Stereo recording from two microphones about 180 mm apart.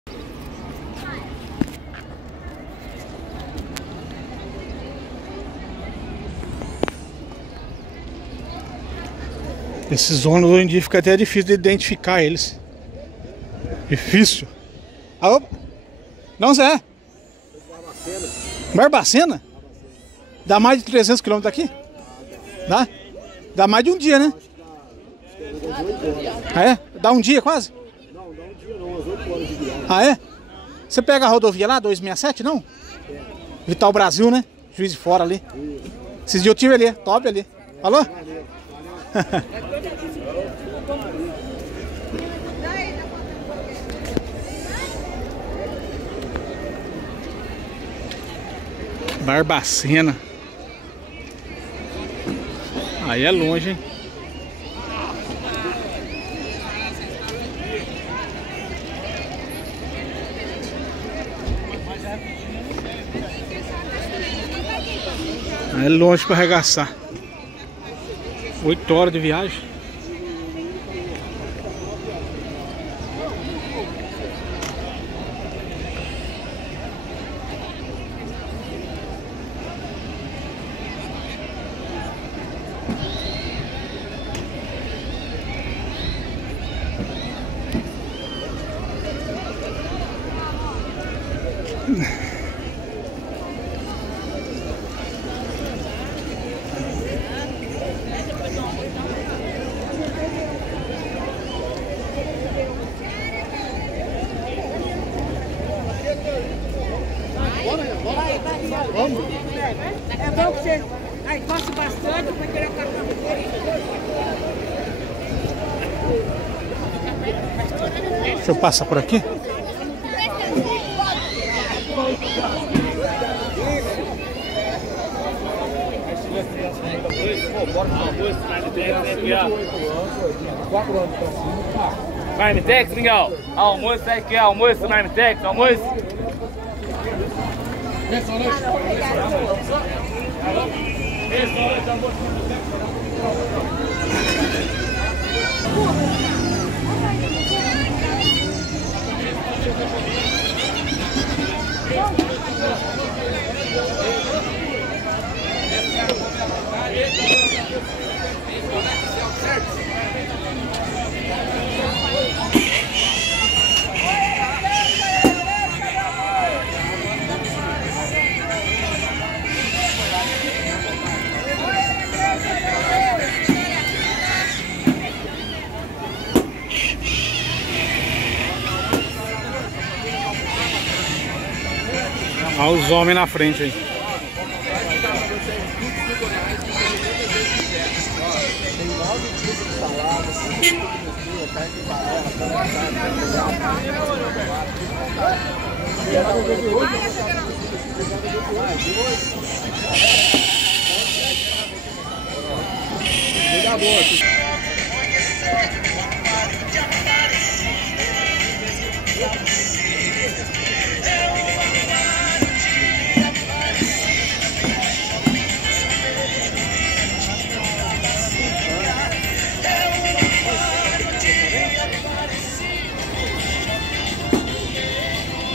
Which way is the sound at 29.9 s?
5° right (ahead or behind).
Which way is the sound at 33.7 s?
5° right (ahead or behind).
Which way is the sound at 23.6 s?
5° right (ahead or behind).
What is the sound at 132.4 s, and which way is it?
Speech, 70° left (ahead or behind).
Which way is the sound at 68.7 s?
5° right (ahead or behind).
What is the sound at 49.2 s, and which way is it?
Speech, 10° right (ahead or behind).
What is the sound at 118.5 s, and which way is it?
Speech, 10° right (ahead or behind).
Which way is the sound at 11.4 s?
15° right (ahead or behind).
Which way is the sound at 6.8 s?
35° left (ahead or behind).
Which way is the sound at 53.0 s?
5° left (ahead or behind).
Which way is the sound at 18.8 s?
5° right (ahead or behind).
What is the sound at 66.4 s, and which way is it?
Speech, centre (ahead or behind).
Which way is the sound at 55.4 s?
50° left (ahead or behind).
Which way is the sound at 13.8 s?
5° right (ahead or behind).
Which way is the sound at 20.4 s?
Centre (ahead or behind).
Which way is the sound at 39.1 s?
5° left (ahead or behind).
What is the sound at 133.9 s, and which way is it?
Speech, 50° left (ahead or behind).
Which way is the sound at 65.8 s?
15° left (ahead or behind).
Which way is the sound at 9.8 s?
Centre (ahead or behind).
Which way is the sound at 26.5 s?
10° right (ahead or behind).